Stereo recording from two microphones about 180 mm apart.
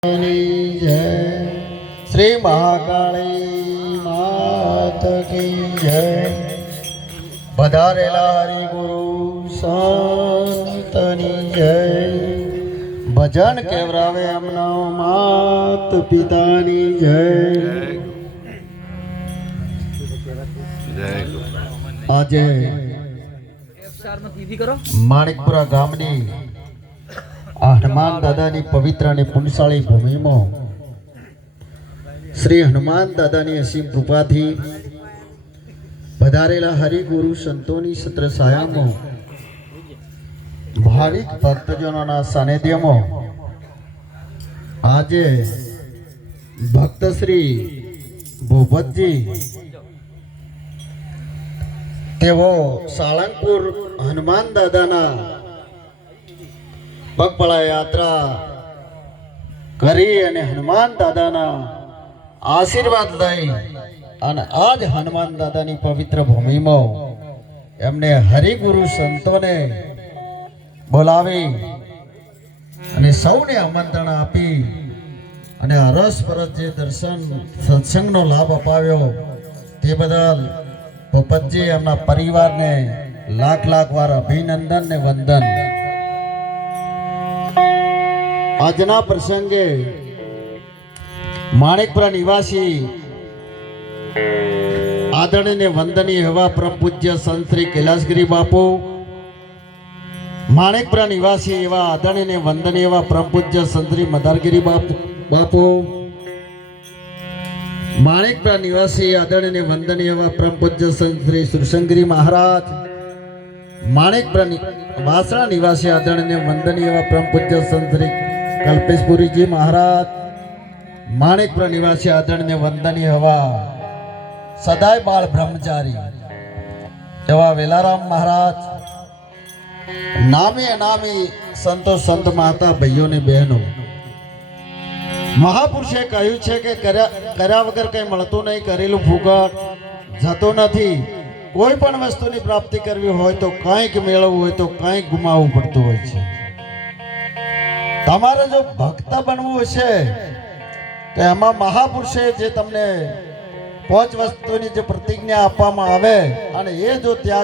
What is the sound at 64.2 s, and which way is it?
A man's voice, 35° right (ahead or behind).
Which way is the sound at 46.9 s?
70° left (ahead or behind).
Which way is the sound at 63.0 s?
Centre (ahead or behind).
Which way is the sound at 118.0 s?
70° left (ahead or behind).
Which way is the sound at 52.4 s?
70° left (ahead or behind).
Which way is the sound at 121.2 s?
70° left (ahead or behind).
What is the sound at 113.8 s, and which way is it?
A man's voice, 70° left (ahead or behind).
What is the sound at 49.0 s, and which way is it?
A man's voice, 10° right (ahead or behind).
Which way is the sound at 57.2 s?
35° left (ahead or behind).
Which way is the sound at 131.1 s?
30° left (ahead or behind).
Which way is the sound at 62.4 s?
15° left (ahead or behind).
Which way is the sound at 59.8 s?
45° left (ahead or behind).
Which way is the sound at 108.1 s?
70° left (ahead or behind).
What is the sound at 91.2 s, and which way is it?
Speech, 30° left (ahead or behind).